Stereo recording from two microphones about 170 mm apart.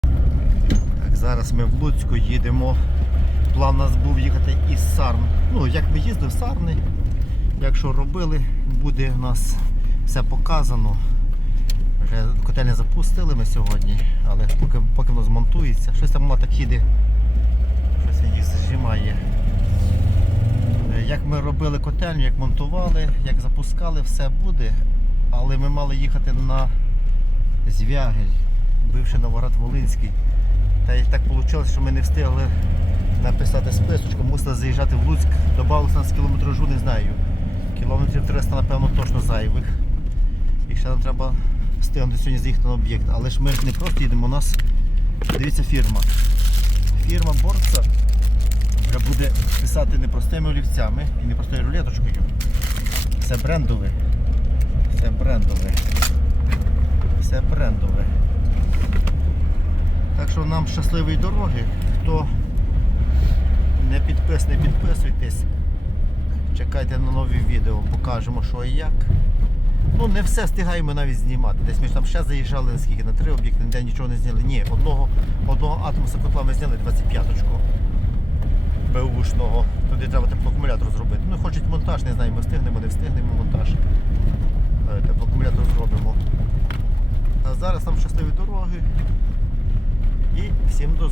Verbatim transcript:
Так, зараз ми в Луцьку їдемо. План у нас був їхати із Сарн. Ну, як ми їздили в Сарни, якщо робили, буде у нас все показано. Вже котельня запустили ми сьогодні, але поки, поки воно змонтується. Щось там так їде, щось він їх зжимає. Як ми робили котельню, як монтували, як запускали, все буде. Але ми мали їхати на Звягель, бивший Новоград-Волинський. Та і так вийшло, що ми не встигли написати списочку, мусили заїжджати в Луцьк. Добавилося нас кілометражу, не знаю. Кілометрів триста, напевно, точно зайвих. І ще нам треба встигнути сьогодні заїхати на об'єкт. Але ж ми ж не просто їдемо, у нас, дивіться, фірма. Фірма Борца вже буде писати не простими олівцями і не простою рулеточкою. Це брендове. Це брендове. Це брендове. Так що нам щасливої дороги. Хто не підписаний, підписуйтесь. Чекайте на нові відео, покажемо що і як. Ну не все встигаємо навіть знімати. Десь ми ж там ще заїжджали, наскільки, на три об'єкти, ніде нічого не зняли. Ні, одного, одного атомуса котла ми зняли, двадцять п'яточку беушного. Туди треба теплоакумулятор зробити. Ну хочуть монтаж, не знаю, ми встигнемо, не встигнемо монтаж. Теплоакумулятор зробимо. А зараз нам щасливі дороги і всім до зустрічі.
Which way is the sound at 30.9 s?
15° left (ahead or behind).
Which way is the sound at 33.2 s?
25° left (ahead or behind).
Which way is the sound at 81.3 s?
Centre (ahead or behind).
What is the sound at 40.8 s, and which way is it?
A man's voice, 10° left (ahead or behind).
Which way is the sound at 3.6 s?
10° left (ahead or behind).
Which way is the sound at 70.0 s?
Centre (ahead or behind).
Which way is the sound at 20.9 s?
10° left (ahead or behind).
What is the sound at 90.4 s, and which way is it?
Speech, centre (ahead or behind).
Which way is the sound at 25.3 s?
10° left (ahead or behind).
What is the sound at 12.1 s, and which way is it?
Speech, 10° left (ahead or behind).